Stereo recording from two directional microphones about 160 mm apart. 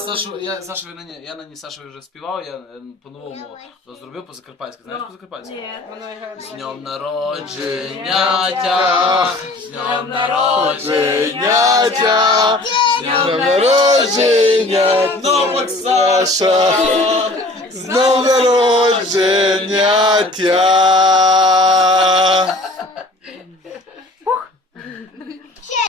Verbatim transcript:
Сашу, я, Сашу, я, на ній, я на ній Сашу вже співав, я по-новому зробив по-закарпатськи. Знаєш по-закарпатськи? Ні, з днем народження тя, з днем народження тя, з днем народження нових Саша, з днем народження тя.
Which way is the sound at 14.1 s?
40° right (ahead or behind).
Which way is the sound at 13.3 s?
40° right (ahead or behind).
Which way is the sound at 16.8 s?
40° right (ahead or behind).